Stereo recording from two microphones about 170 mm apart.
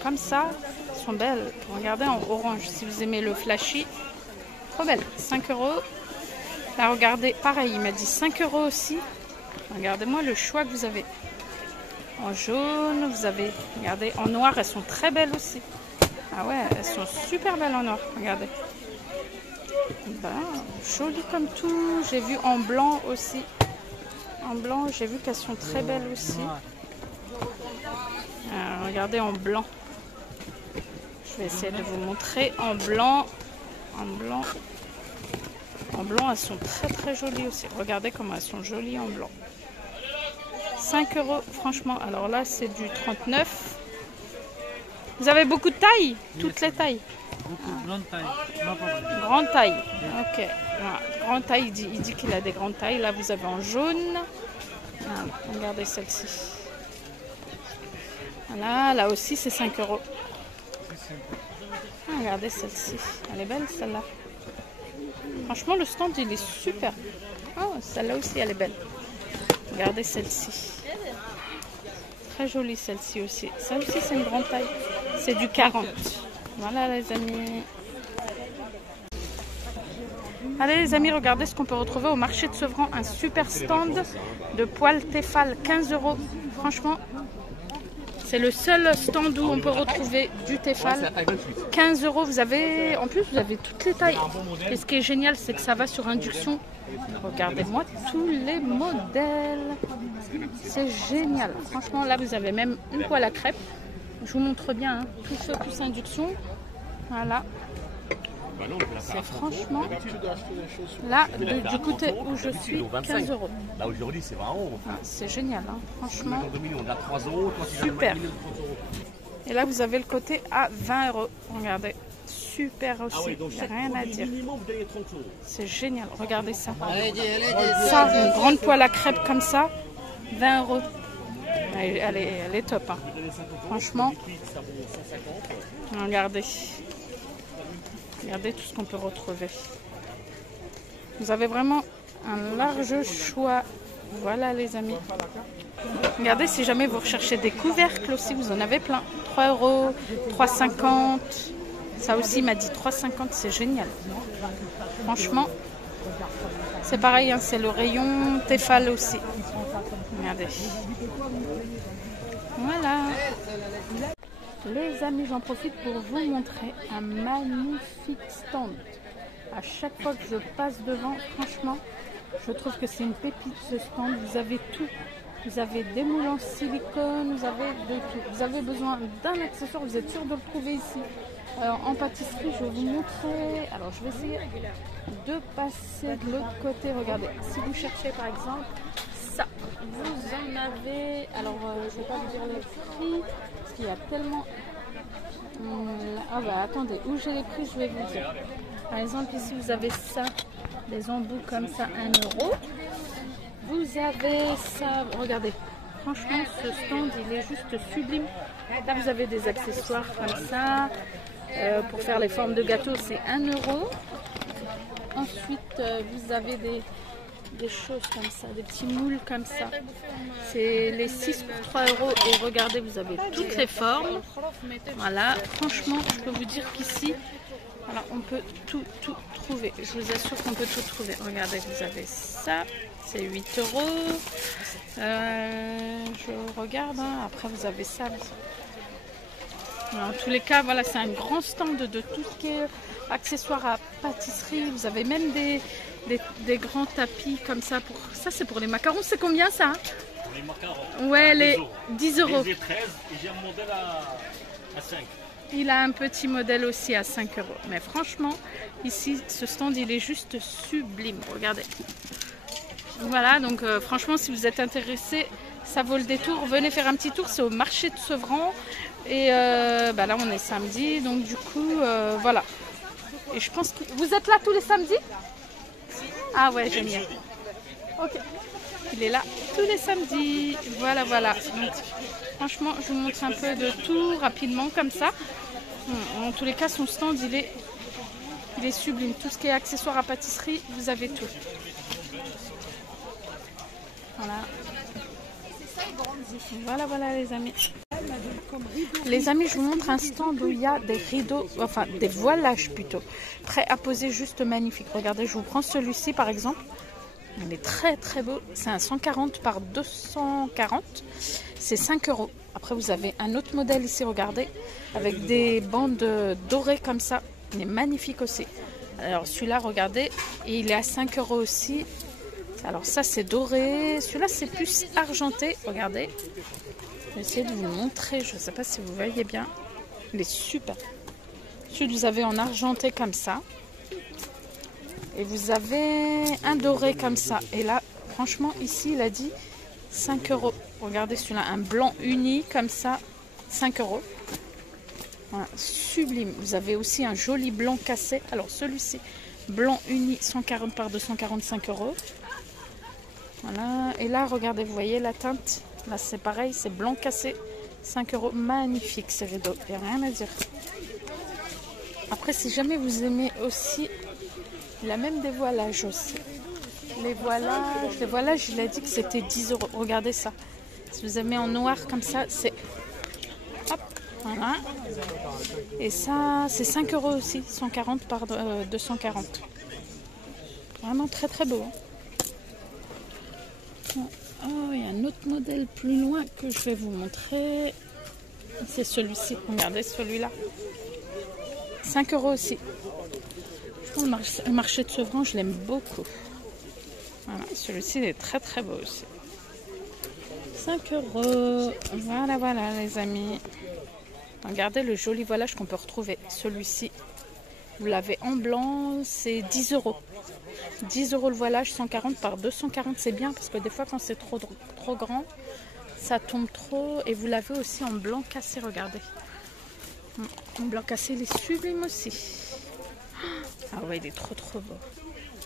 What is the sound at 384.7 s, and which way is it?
Speech, 40° right (ahead or behind).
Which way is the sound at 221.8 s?
45° right (ahead or behind).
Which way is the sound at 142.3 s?
15° right (ahead or behind).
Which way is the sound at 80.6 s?
10° right (ahead or behind).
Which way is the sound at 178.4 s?
20° right (ahead or behind).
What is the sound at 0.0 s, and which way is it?
Speech, centre (ahead or behind).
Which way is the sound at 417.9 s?
5° left (ahead or behind).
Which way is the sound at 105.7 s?
35° right (ahead or behind).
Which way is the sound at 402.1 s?
15° right (ahead or behind).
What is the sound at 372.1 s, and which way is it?
Speech, 20° right (ahead or behind).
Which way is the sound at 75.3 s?
10° right (ahead or behind).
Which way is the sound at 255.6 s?
15° right (ahead or behind).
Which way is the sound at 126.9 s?
40° right (ahead or behind).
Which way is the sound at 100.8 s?
15° right (ahead or behind).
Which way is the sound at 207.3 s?
10° right (ahead or behind).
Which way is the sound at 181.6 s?
25° right (ahead or behind).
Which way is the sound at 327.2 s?
25° right (ahead or behind).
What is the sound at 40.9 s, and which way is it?
A woman's voice, 10° right (ahead or behind).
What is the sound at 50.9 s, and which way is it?
Speech, 10° right (ahead or behind).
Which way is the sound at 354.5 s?
15° right (ahead or behind).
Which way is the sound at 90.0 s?
20° right (ahead or behind).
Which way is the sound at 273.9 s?
20° right (ahead or behind).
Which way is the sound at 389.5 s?
20° right (ahead or behind).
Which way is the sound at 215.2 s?
25° right (ahead or behind).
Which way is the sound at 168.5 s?
20° right (ahead or behind).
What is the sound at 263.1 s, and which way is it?
A woman's voice, 10° right (ahead or behind).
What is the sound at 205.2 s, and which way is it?
Speech, 20° right (ahead or behind).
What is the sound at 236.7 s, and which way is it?
Speech, centre (ahead or behind).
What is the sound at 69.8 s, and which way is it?
Speech, 15° right (ahead or behind).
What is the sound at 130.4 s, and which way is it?
Speech, 5° right (ahead or behind).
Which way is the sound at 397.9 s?
5° right (ahead or behind).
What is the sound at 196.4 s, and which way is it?
Speech, 25° right (ahead or behind).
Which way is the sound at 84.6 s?
15° right (ahead or behind).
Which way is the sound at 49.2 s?
5° right (ahead or behind).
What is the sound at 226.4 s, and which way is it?
Speech, 10° right (ahead or behind).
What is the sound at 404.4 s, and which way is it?
Speech, 5° right (ahead or behind).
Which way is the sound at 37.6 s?
5° right (ahead or behind).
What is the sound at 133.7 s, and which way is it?
Speech, 20° right (ahead or behind).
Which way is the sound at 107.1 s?
25° right (ahead or behind).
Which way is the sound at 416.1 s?
10° right (ahead or behind).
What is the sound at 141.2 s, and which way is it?
Speech, 10° right (ahead or behind).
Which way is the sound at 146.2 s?
5° right (ahead or behind).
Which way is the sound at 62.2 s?
10° right (ahead or behind).